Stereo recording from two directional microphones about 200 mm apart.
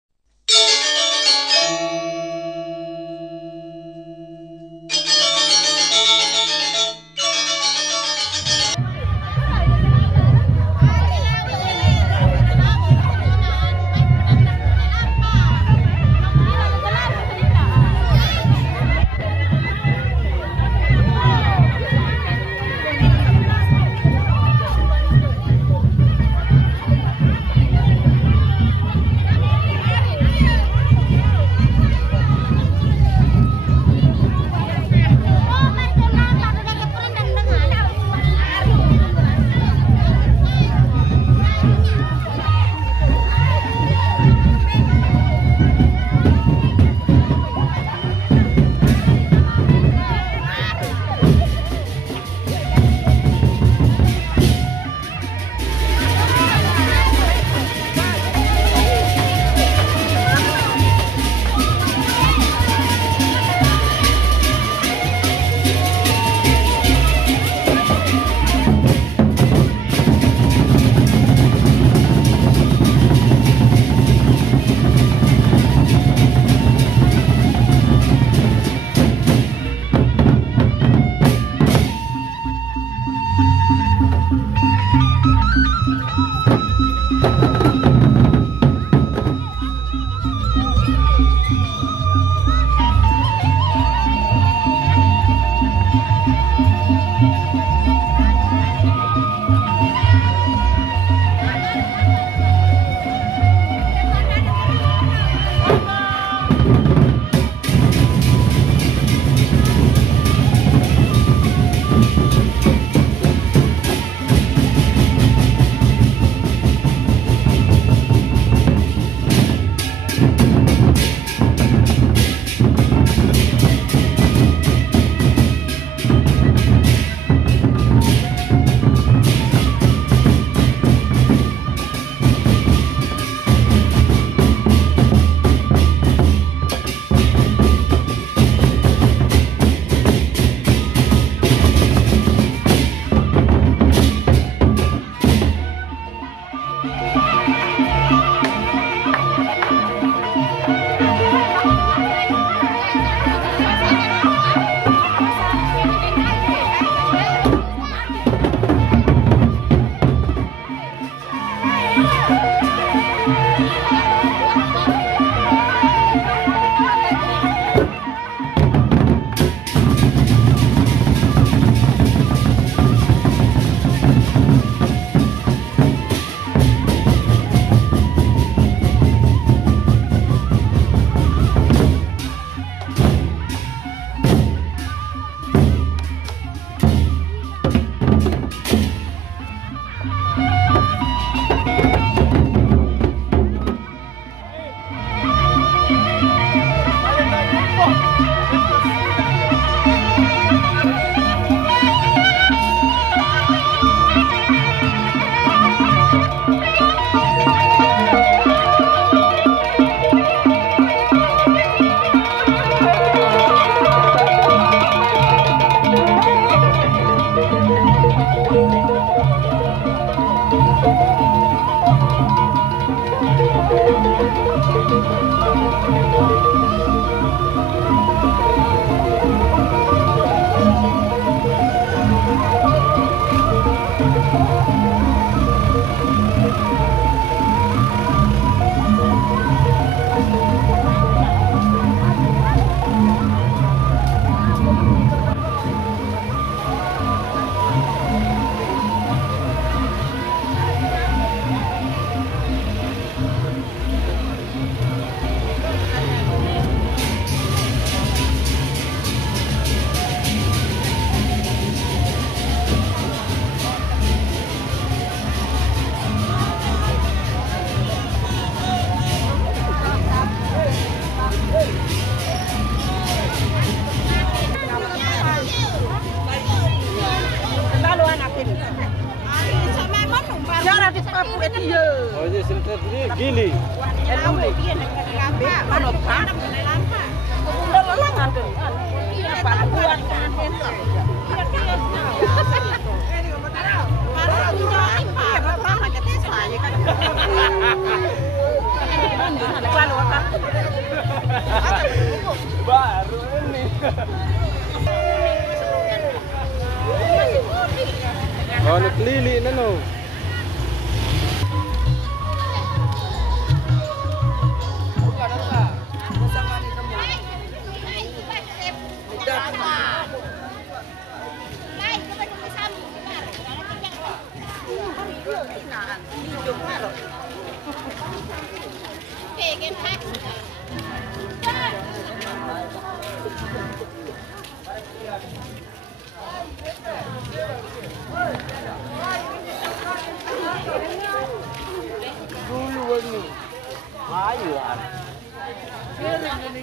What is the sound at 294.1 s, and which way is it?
Hubbub, 30° left (ahead or behind).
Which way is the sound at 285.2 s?
40° left (ahead or behind).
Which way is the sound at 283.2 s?
10° left (ahead or behind).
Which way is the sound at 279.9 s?
35° left (ahead or behind).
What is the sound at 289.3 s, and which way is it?
Speech, 45° left (ahead or behind).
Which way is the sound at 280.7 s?
20° left (ahead or behind).